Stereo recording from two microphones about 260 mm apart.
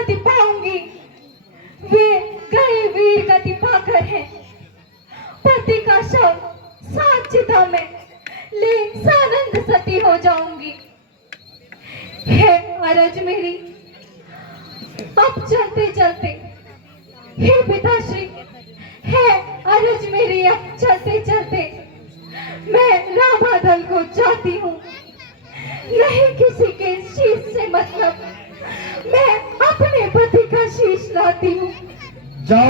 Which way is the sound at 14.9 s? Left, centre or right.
Right.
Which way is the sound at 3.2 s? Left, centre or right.
Right.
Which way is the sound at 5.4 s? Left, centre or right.
Right.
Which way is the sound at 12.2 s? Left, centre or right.
Right.